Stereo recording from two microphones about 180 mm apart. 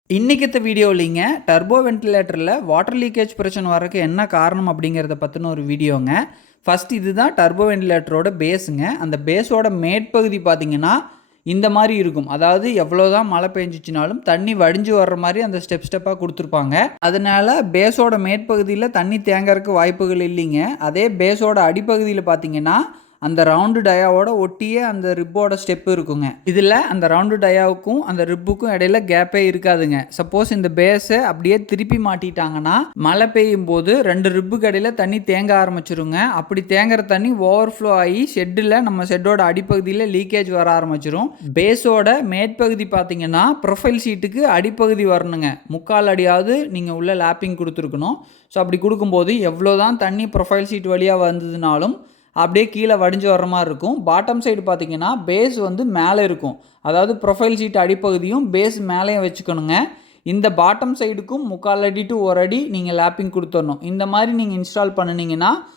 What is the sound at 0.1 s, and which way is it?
Speech, 45° left (ahead or behind).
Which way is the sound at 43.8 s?
50° left (ahead or behind).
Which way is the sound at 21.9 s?
40° left (ahead or behind).